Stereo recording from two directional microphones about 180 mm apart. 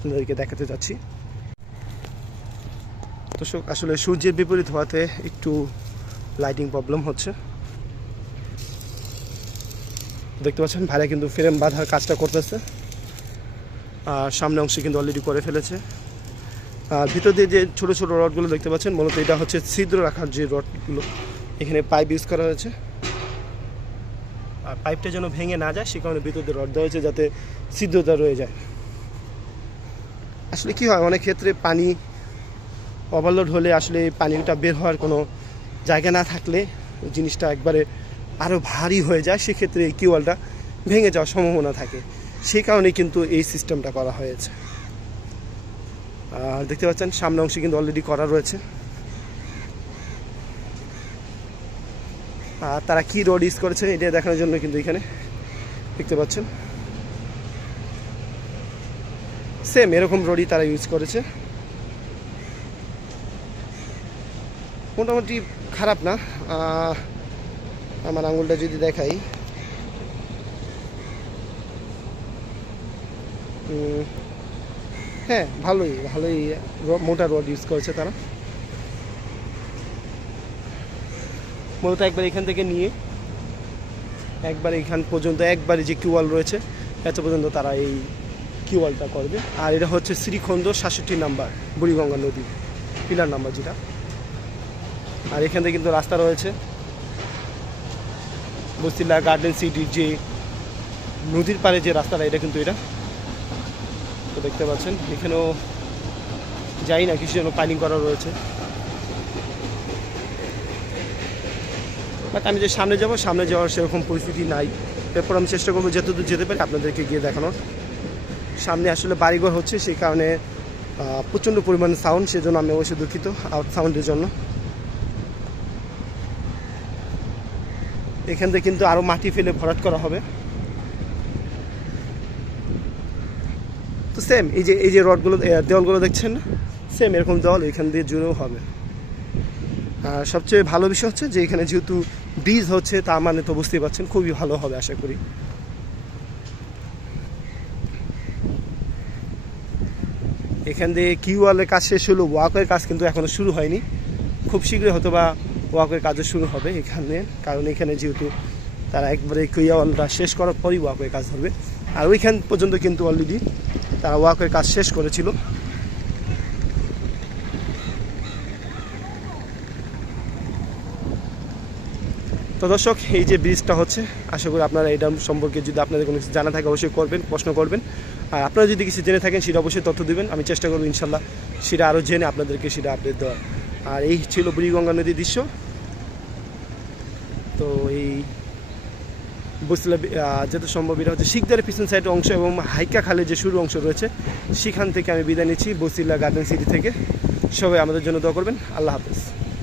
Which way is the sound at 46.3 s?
10° left (ahead or behind).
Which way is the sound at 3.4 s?
10° left (ahead or behind).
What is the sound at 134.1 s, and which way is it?
Speech, 15° left (ahead or behind).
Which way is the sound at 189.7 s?
10° left (ahead or behind).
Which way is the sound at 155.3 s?
10° left (ahead or behind).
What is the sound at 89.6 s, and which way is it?
Speech, 15° left (ahead or behind).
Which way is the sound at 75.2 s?
5° left (ahead or behind).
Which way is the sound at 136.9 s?
25° left (ahead or behind).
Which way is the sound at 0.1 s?
15° left (ahead or behind).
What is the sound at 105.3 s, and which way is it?
Speech, 5° left (ahead or behind).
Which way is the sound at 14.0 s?
5° right (ahead or behind).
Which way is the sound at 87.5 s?
15° left (ahead or behind).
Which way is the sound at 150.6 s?
15° left (ahead or behind).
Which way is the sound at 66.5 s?
Centre (ahead or behind).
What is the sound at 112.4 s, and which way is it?
Speech, centre (ahead or behind).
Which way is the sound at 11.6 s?
35° right (ahead or behind).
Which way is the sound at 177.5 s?
5° left (ahead or behind).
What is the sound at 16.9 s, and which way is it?
Speech, 10° left (ahead or behind).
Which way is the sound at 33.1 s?
25° left (ahead or behind).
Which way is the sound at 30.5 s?
20° left (ahead or behind).